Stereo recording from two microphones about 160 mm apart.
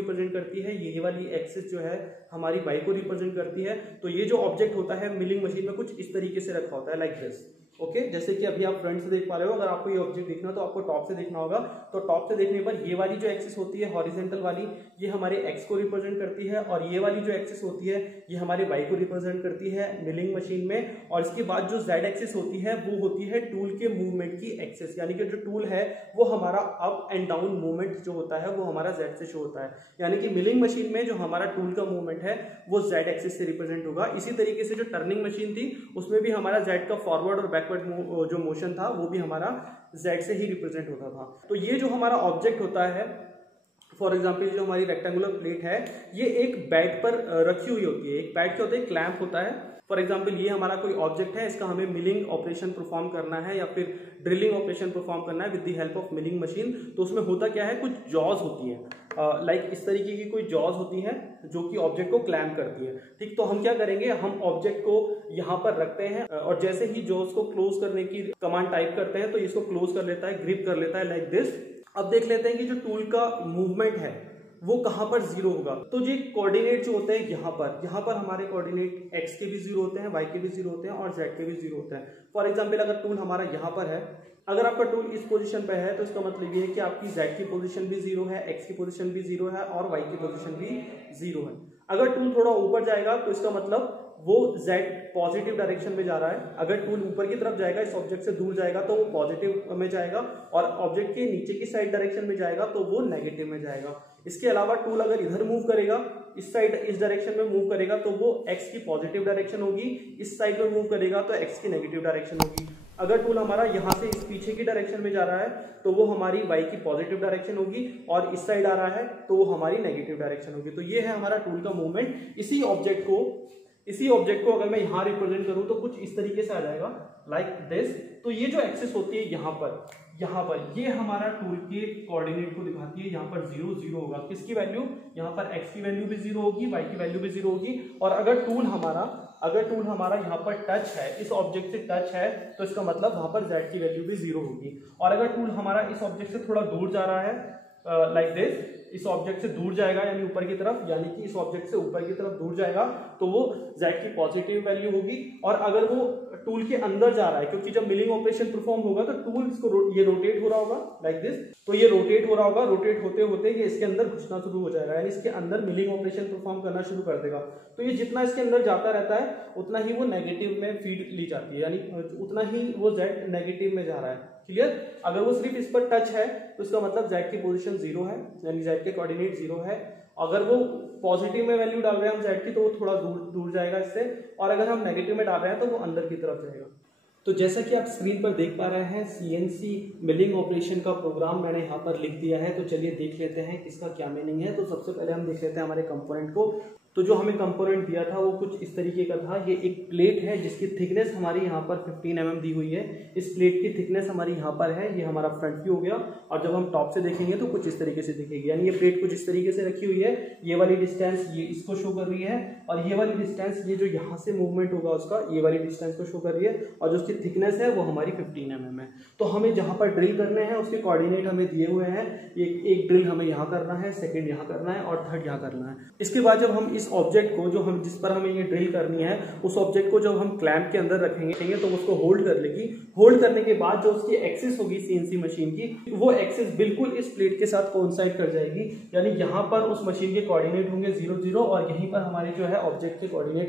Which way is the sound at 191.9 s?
45° right (ahead or behind).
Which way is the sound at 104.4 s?
15° right (ahead or behind).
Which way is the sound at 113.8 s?
Centre (ahead or behind).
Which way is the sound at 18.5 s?
15° right (ahead or behind).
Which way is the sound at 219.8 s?
20° right (ahead or behind).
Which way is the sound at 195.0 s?
20° right (ahead or behind).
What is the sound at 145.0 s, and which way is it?
A man's voice, 15° right (ahead or behind).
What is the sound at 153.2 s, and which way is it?
A man's voice, 15° right (ahead or behind).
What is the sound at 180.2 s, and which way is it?
Speech, 20° right (ahead or behind).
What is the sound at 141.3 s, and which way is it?
A man's voice, 10° right (ahead or behind).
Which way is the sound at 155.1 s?
15° right (ahead or behind).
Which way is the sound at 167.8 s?
20° right (ahead or behind).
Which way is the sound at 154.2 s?
30° right (ahead or behind).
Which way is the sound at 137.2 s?
15° right (ahead or behind).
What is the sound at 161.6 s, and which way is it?
A man's voice, 15° right (ahead or behind).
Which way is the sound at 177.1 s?
20° right (ahead or behind).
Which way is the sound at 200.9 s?
5° left (ahead or behind).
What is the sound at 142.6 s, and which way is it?
A man's voice, 20° right (ahead or behind).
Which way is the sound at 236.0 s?
10° right (ahead or behind).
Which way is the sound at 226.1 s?
20° right (ahead or behind).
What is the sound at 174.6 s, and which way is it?
A man's voice, 20° right (ahead or behind).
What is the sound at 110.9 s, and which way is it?
A man's voice, 15° right (ahead or behind).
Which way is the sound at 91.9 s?
20° right (ahead or behind).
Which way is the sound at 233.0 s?
20° right (ahead or behind).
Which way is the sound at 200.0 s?
10° right (ahead or behind).